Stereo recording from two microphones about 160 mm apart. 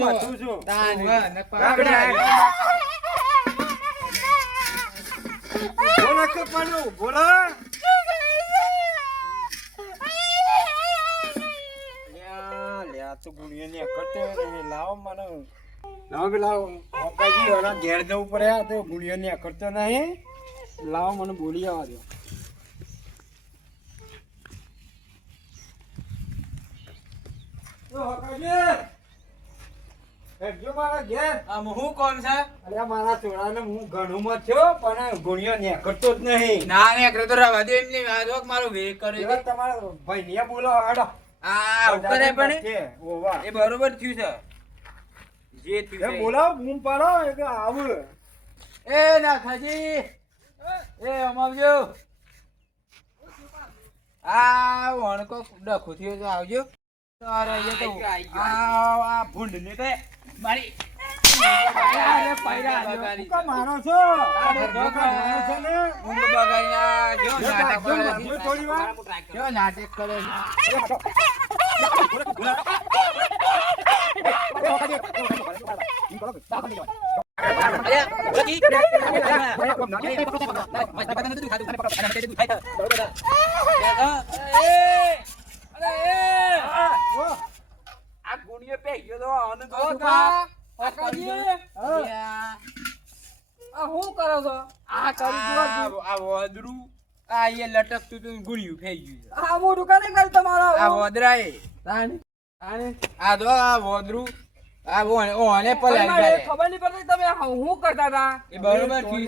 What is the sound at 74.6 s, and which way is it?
Fowl, 30° left (ahead or behind).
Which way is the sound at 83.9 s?
10° left (ahead or behind).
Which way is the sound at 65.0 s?
45° left (ahead or behind).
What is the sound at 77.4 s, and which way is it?
Speech, centre (ahead or behind).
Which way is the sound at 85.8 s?
15° right (ahead or behind).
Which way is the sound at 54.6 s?
10° left (ahead or behind).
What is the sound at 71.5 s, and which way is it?
Fowl, 30° left (ahead or behind).